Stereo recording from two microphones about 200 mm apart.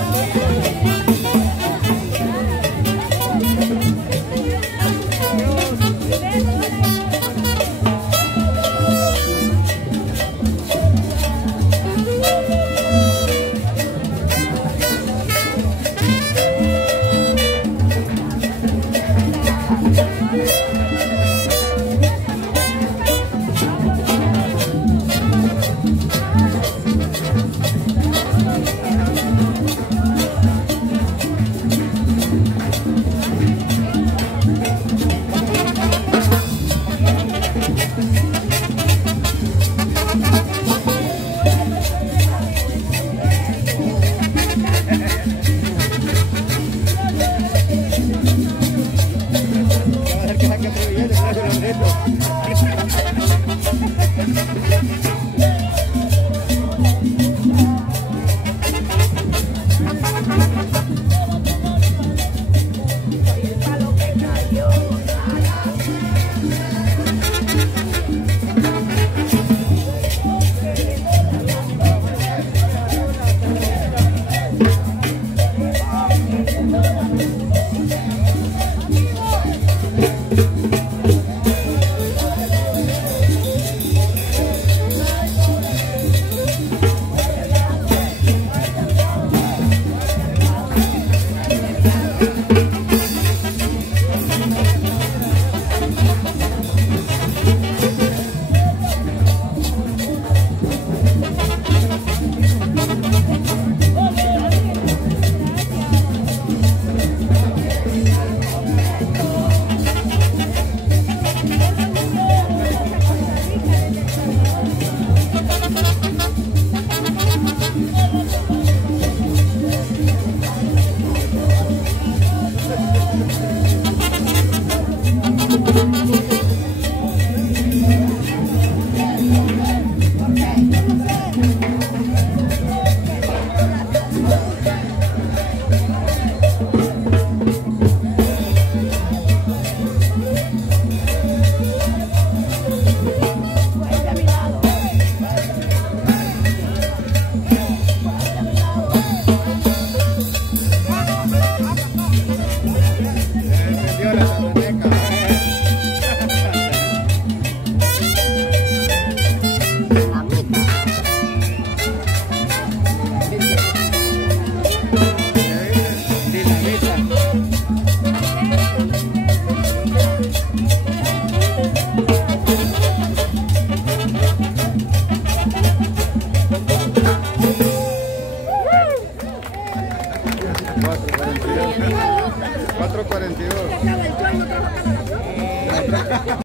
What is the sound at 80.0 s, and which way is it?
Music, 35° right (ahead or behind).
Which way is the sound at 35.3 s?
25° right (ahead or behind).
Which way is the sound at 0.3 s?
35° right (ahead or behind).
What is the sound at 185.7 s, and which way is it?
Music, 55° left (ahead or behind).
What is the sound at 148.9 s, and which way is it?
Music, 25° right (ahead or behind).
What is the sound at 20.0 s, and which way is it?
Music, 40° right (ahead or behind).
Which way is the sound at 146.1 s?
60° right (ahead or behind).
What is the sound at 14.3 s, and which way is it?
Music, 45° right (ahead or behind).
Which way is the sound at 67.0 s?
65° right (ahead or behind).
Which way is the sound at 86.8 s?
35° right (ahead or behind).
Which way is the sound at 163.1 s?
55° right (ahead or behind).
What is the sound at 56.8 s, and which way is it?
Music, 35° right (ahead or behind).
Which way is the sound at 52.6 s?
25° right (ahead or behind).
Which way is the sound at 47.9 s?
30° right (ahead or behind).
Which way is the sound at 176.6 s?
35° right (ahead or behind).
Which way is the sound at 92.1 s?
45° right (ahead or behind).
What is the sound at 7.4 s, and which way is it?
Music, 30° right (ahead or behind).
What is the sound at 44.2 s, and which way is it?
Music, 50° right (ahead or behind).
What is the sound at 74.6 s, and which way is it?
Music, 35° right (ahead or behind).